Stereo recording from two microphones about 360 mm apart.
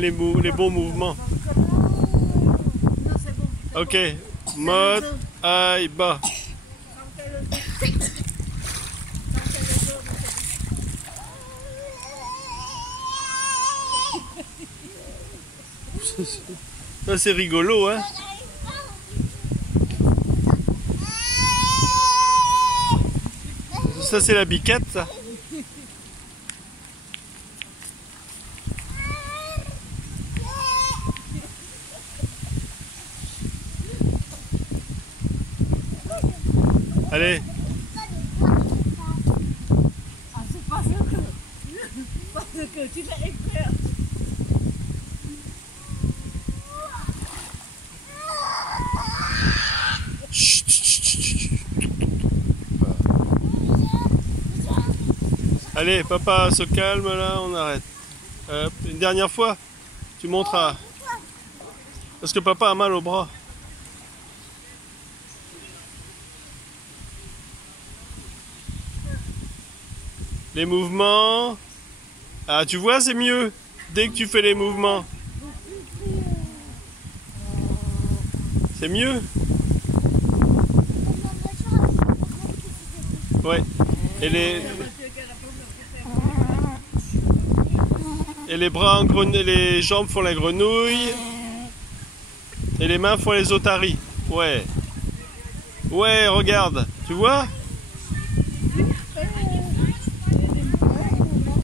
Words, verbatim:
Les, mou les bons mouvements. Ok, mode, aïe, bas. Ça c'est rigolo, hein. Ça c'est la biquette, ça. Allez. Ah, c'est parce que, parce que tu l'as éclairé. Allez, papa se calme là, on arrête. Euh, une dernière fois, tu monteras. Parce que papa a mal au bras. Les mouvements. Ah, tu vois, c'est mieux dès que tu fais les mouvements. C'est mieux. Ouais. Et les et les bras en grenouille, les jambes font la grenouille. Et les mains font les otaries. Ouais. Ouais, regarde. Tu vois?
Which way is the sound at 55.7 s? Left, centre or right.
Centre.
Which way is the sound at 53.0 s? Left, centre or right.
Left.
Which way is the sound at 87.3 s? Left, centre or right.
Left.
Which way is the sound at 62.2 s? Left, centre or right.
Centre.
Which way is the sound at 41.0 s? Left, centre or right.
Left.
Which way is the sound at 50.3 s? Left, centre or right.
Centre.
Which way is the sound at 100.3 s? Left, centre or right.
Left.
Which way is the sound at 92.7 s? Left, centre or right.
Centre.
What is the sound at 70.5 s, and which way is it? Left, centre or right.
Speech, centre.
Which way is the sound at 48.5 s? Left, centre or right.
Centre.